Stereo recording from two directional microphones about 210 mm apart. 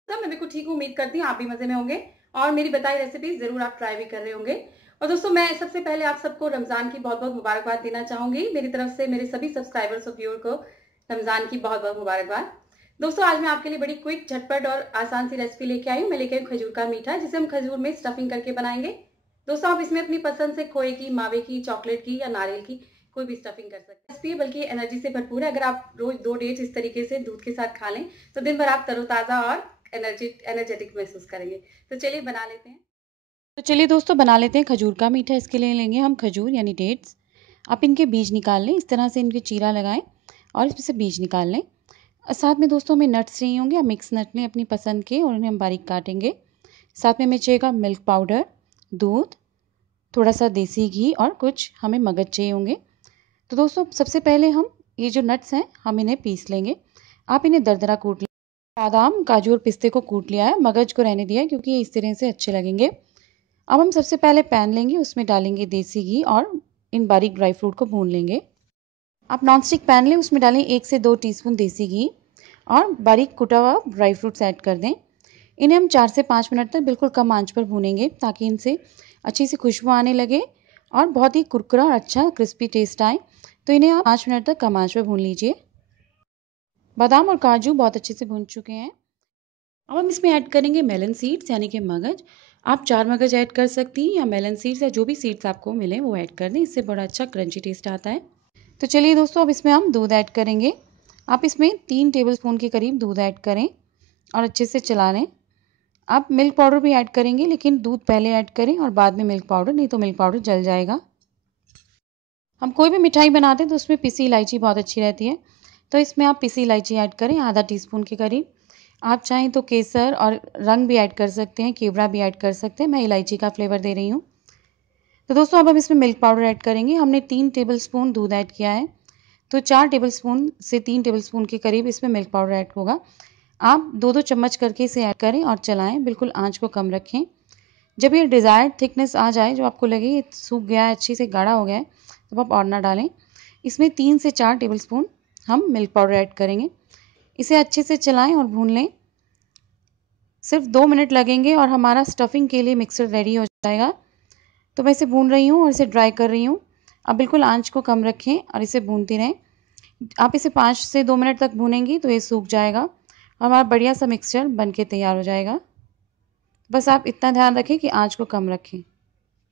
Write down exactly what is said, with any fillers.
मैं बिल्कुल ठीक हूँ, उम्मीद करती हूँ आप भी मजे में होंगे और मेरी बताई रेसिपी जरूर आप ट्राई भी कर रहे होंगे। और दोस्तों मैं सबसे पहले आप सबको रमजान की बहुत बहुत मुबारकबाद देना चाहूंगी। मेरी तरफ से मेरे सभी सब्सक्राइबर्स और व्यूअर को रमजान की बहुत बहुत मुबारकबाद। दोस्तों आज मैं आपके लिए बड़ी क्विक, झटपट और आसान सी रेसिपी लेके आई हूँ। मैं लेके आई खजूर का मीठा, जिसे हम खजूर में स्टफिंग करके बनाएंगे। दोस्तों आप इसमें अपनी पसंद से खोए की, मावे की, चॉकलेट की या नारियल की कोई भी स्टफिंग कर सकते हैं। रेसिपी बल्कि एनर्जी से भरपूर है। अगर आप रोज दो डेट्स इस तरीके से दूध के साथ खा लें तो दिन भर आप तरोताजा और एनर्जी एनर्जेटिक महसूस करेंगे। तो चलिए बना लेते हैं। तो चलिए दोस्तों बना लेते हैं खजूर का मीठा। इसके लिए लेंगे हम खजूर यानी डेट्स। आप इनके बीज निकाल लें, इस तरह से इनके चीरा लगाएं और इसमें से बीज निकाल लें। साथ में दोस्तों हमें नट्स चाहिए होंगे। आप मिक्स नट लें अपनी पसंद के और उन्हें हम बारीक काटेंगे। साथ में हमें चाहिएगा मिल्क पाउडर, दूध, थोड़ा सा देसी घी और कुछ हमें मगज चाहिए होंगे। तो दोस्तों सबसे पहले हम ये जो नट्स हैं हम इन्हें पीस लेंगे। आप इन्हें दरदरा कूट लें। बादाम, काजू और पिस्ते को कूट लिया है, मगज को रहने दिया है क्योंकि ये इस तरह से अच्छे लगेंगे। अब हम सबसे पहले पैन लेंगे, उसमें डालेंगे देसी घी और इन बारीक ड्राई फ्रूट को भून लेंगे। आप नॉन स्टिक पैन लें, उसमें डालें एक से दो टीस्पून देसी घी और बारीक कुटा हुआ ड्राई फ्रूट्स ऐड कर दें। इन्हें हम चार से पाँच मिनट तक बिल्कुल कम आंच पर भूनेंगे ताकि इनसे अच्छी सी खुशबू आने लगे और बहुत ही कुरकुरा और अच्छा क्रिस्पी टेस्ट आए। तो इन्हें आप पाँच मिनट तक कम आंच पर भून लीजिए। बादाम और काजू बहुत अच्छे से भून चुके हैं। अब हम इसमें ऐड करेंगे मेलन सीड्स यानी कि मगज। आप चार मगज ऐड कर सकती हैं या मेलन सीड्स या जो भी सीड्स आपको मिले वो ऐड कर दें, इससे बड़ा अच्छा क्रंची टेस्ट आता है। तो चलिए दोस्तों अब इसमें हम दूध ऐड करेंगे। आप इसमें तीन टेबलस्पून के करीब दूध ऐड करें और अच्छे से चला लें। आप मिल्क पाउडर भी ऐड करेंगे लेकिन दूध पहले ऐड करें और बाद में मिल्क पाउडर, नहीं तो मिल्क पाउडर जल जाएगा। हम कोई भी मिठाई बनाते हैं तो उसमें पिसी इलायची बहुत अच्छी रहती है, तो इसमें आप पिसी इलायची ऐड करें आधा टीस्पून के करीब। आप चाहें तो केसर और रंग भी ऐड कर सकते हैं, केवड़ा भी ऐड कर सकते हैं। मैं इलायची का फ्लेवर दे रही हूँ। तो दोस्तों अब हम इसमें मिल्क पाउडर ऐड करेंगे। हमने तीन टेबलस्पून दूध ऐड किया है तो चार टेबलस्पून से तीन टेबलस्पून के करीब इसमें मिल्क पाउडर ऐड होगा। आप दो दो चम्मच करके इसे ऐड करें और चलाएं, बिल्कुल आंच को कम रखें। जब ये डिज़ायर्ड थिकनेस आ जाए, जो आपको लगे ये सूख गया है, अच्छी से गाढ़ा हो गया है, तब आप और ना डालें। इसमें तीन से चार टेबलस्पून हम मिल्क पाउडर ऐड करेंगे। इसे अच्छे से चलाएं और भून लें। सिर्फ दो मिनट लगेंगे और हमारा स्टफिंग के लिए मिक्सर रेडी हो जाएगा। तो मैं इसे भून रही हूँ और इसे ड्राई कर रही हूँ। अब बिल्कुल आंच को कम रखें और इसे भूनती रहें। आप इसे पाँच से दो मिनट तक भूनेंगी तो ये सूख जाएगा और हमारा बढ़िया सा मिक्सचर बन के तैयार हो जाएगा। बस आप इतना ध्यान रखें कि आंच को कम रखें।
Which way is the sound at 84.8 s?
40° right (ahead or behind).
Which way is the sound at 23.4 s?
5° right (ahead or behind).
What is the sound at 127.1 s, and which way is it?
A woman's voice, 40° right (ahead or behind).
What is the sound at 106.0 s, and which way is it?
A woman's voice, 45° right (ahead or behind).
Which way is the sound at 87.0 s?
40° right (ahead or behind).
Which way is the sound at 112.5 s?
40° right (ahead or behind).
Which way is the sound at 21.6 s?
10° right (ahead or behind).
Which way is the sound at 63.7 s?
35° right (ahead or behind).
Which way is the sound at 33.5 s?
40° right (ahead or behind).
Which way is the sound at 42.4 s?
40° right (ahead or behind).